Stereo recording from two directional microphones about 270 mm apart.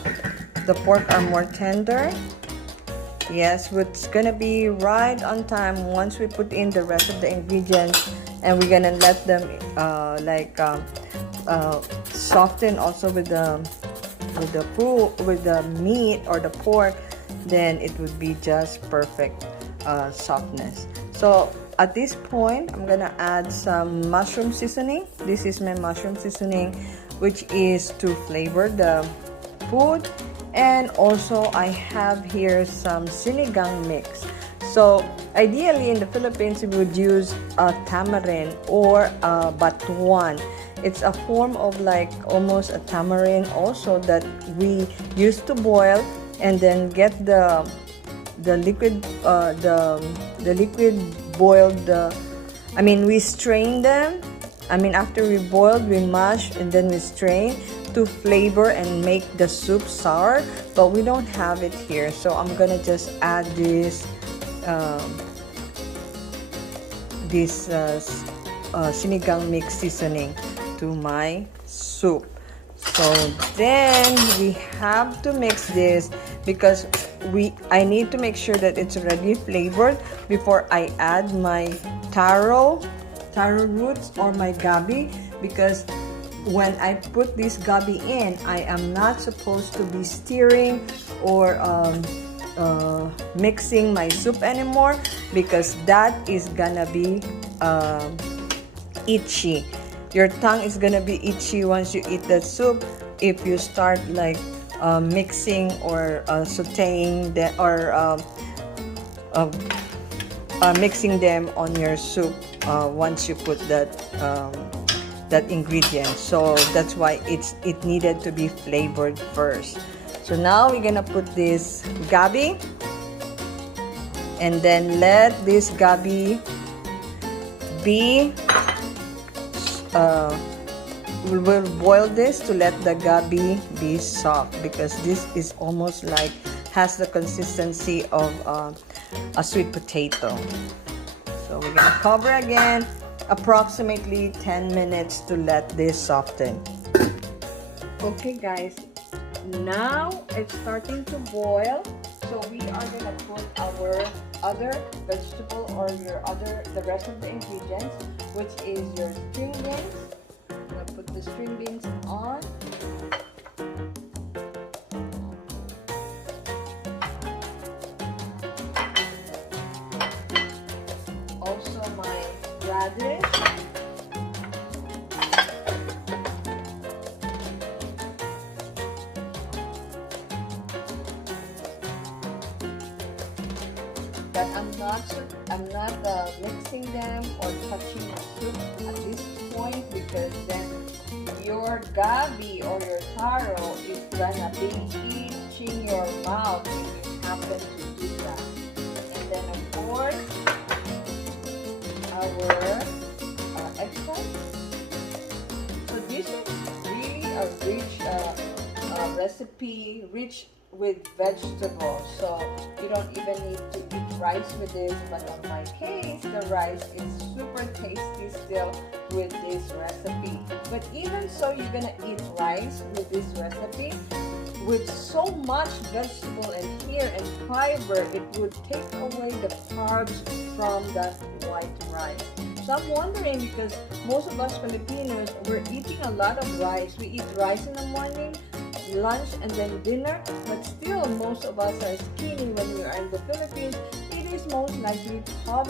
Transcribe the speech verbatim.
the pork are more tender. Yes, it's gonna be right on time once we put in the rest of the ingredients, and we're gonna let them uh, like um, uh, soften also with the with the food, with the meat or the pork. Then it would be just perfect uh, softness. So at this point, I'm gonna add some mushroom seasoning. This is my mushroom seasoning, which is to flavor the food. And also I have here some sinigang mix. So ideally in the Philippines, we would use a tamarind or a batuan. It's a form of like almost a tamarind also that we used to boil and then get the the liquid uh, the the liquid boiled. Uh, I mean we strain them. I mean after we boiled, we mash and then we strain to flavor and make the soup sour. But we don't have it here, so I'm gonna just add this um, this uh, uh, sinigang mix seasoning to my soup. So then we have to mix this because we I need to make sure that it's already flavored before I add my taro taro roots or my gabi, because when I put this gabi in, I am not supposed to be stirring or um, uh, mixing my soup anymore, because that is gonna be uh, itchy. Your tongue is gonna be itchy once you eat that soup if you start like uh, mixing or uh, sauteing the, or uh, uh, uh, mixing them on your soup uh, once you put that um, that ingredient. So that's why it's it needed to be flavored first. So now we're gonna put this gabi and then let this gabi be uh, we'll boil this to let the gabi be soft, because this is almost like has the consistency of uh, a sweet potato. So we're gonna cover again approximately ten minutes to let this soften. Okay guys, now it's starting to boil, so we are gonna put our other vegetable or your other the rest of the ingredients, which is your string beans. I'm gonna put the string beans on. Also my radish. But I'm not I'm not uh, mixing them or touching the soup at this point, because then your gabi or your taro is gonna be itching your mouth if you happen to do that. And then of course our uh, eggplant. So this is really a rich uh, uh, recipe, rich with vegetables. So you don't even need to eat rice with this, but in my case, the rice is super tasty still with this recipe. But even so, you're gonna eat rice with this recipe with so much vegetable in here and fiber, it would take away the carbs from that white rice. So I'm wondering, because most of us Filipinos, we're eating a lot of rice. We eat rice in the morning, lunch, and then dinner, but still most of us are skinny when we are in the Philippines. It is most likely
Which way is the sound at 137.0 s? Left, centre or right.
Centre.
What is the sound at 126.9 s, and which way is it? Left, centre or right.
Music, centre.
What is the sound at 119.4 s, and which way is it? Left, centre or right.
Speech, centre.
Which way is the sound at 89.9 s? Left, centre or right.
Centre.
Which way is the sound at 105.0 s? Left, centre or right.
Centre.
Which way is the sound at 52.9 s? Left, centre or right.
Centre.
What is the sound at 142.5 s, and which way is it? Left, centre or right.
Speech, centre.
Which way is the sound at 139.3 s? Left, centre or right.
Centre.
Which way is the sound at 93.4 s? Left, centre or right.
Centre.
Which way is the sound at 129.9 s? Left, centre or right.
Centre.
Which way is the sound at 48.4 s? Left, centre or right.
Centre.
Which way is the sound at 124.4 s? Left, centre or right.
Centre.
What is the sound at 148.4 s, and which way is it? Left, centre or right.
Speech, centre.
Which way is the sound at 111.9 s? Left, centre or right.
Centre.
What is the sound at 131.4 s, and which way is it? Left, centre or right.
Cutlery, centre.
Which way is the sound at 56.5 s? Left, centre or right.
Centre.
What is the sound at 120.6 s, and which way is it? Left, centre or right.
Cutlery, centre.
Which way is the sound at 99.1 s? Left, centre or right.
Centre.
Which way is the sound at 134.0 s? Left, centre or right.
Centre.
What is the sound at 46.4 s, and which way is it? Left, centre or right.
Speech, right.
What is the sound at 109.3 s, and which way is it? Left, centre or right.
Speech, centre.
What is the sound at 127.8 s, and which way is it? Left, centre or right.
Cutlery, centre.